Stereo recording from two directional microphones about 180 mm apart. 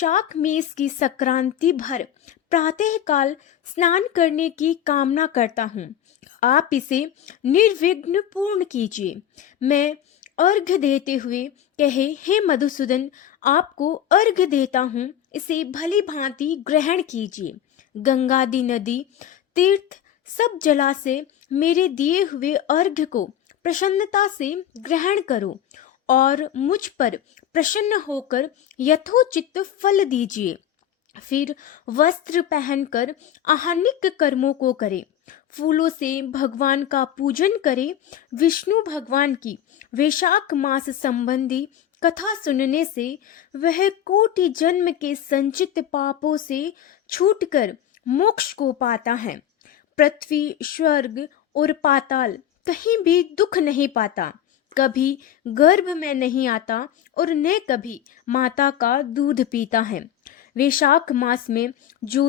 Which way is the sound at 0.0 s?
45° left (ahead or behind).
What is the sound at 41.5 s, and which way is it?
A woman's voice, 50° left (ahead or behind).